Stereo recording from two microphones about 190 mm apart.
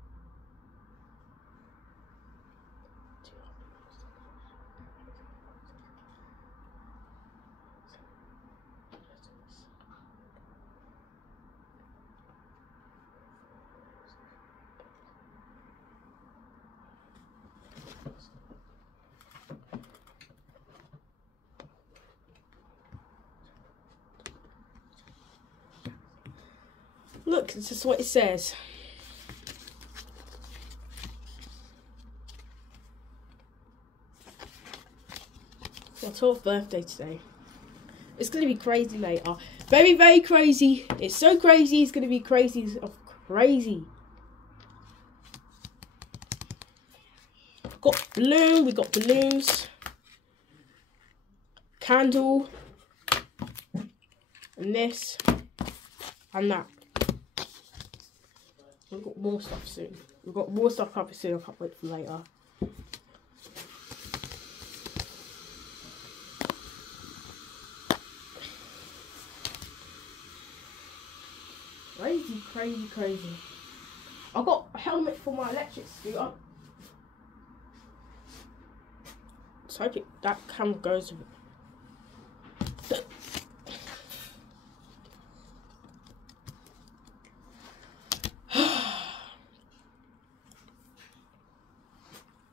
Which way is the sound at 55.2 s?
20° left (ahead or behind).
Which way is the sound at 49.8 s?
5° left (ahead or behind).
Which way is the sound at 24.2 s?
20° right (ahead or behind).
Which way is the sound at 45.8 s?
10° right (ahead or behind).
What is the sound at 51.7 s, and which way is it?
Speech, 25° right (ahead or behind).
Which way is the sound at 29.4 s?
15° right (ahead or behind).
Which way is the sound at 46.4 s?
10° right (ahead or behind).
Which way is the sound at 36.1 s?
25° right (ahead or behind).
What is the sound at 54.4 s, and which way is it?
Speech, 25° right (ahead or behind).